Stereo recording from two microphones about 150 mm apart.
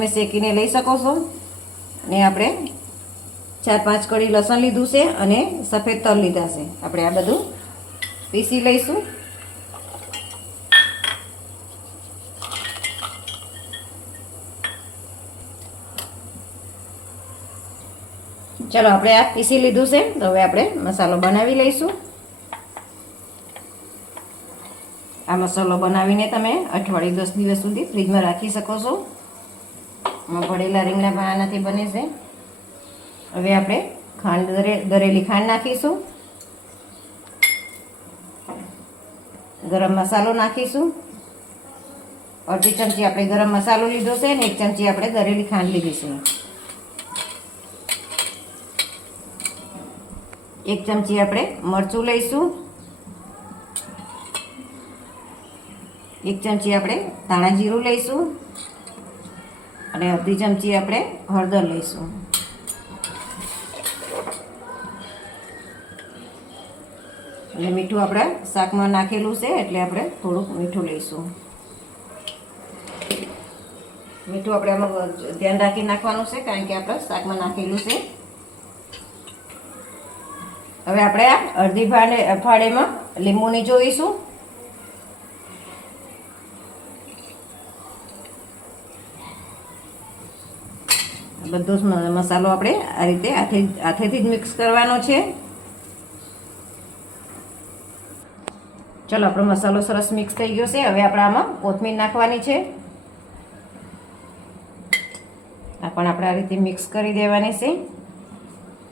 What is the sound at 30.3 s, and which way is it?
A woman's voice, 10° left (ahead or behind).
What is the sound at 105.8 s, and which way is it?
A woman's voice, 15° left (ahead or behind).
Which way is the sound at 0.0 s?
15° left (ahead or behind).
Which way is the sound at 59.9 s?
10° left (ahead or behind).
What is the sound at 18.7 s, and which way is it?
A woman's voice, 35° left (ahead or behind).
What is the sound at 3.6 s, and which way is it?
A woman's voice, 30° left (ahead or behind).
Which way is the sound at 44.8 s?
20° left (ahead or behind).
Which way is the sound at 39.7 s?
20° left (ahead or behind).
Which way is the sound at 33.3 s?
15° left (ahead or behind).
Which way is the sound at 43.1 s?
10° left (ahead or behind).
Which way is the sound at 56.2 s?
10° left (ahead or behind).